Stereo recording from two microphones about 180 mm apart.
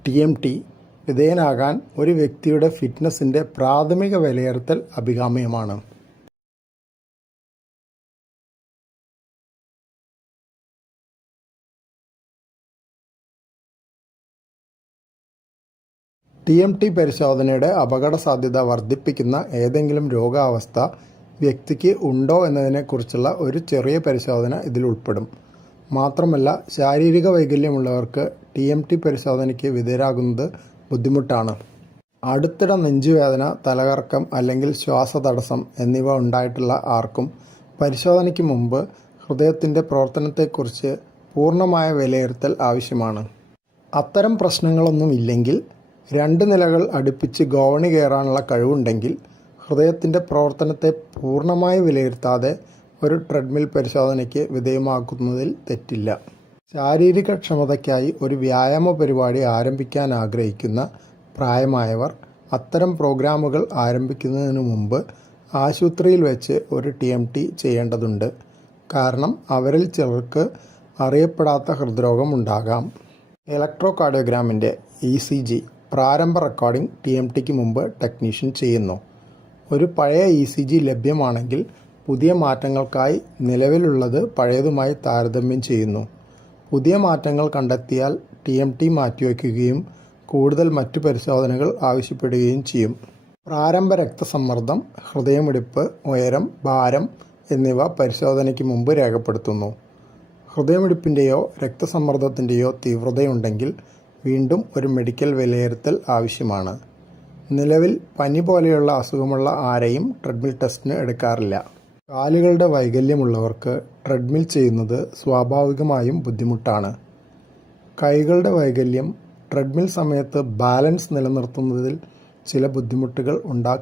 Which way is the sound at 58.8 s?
35° left (ahead or behind).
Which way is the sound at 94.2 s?
30° left (ahead or behind).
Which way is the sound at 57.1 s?
45° left (ahead or behind).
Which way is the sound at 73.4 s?
45° left (ahead or behind).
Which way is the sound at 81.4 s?
15° left (ahead or behind).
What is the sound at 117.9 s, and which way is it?
A man's voice, 15° left (ahead or behind).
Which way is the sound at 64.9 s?
20° left (ahead or behind).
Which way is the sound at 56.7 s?
25° left (ahead or behind).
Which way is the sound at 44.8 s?
25° left (ahead or behind).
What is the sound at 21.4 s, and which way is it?
Speech, 20° left (ahead or behind).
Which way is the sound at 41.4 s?
25° left (ahead or behind).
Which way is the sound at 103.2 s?
15° left (ahead or behind).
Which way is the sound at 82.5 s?
20° left (ahead or behind).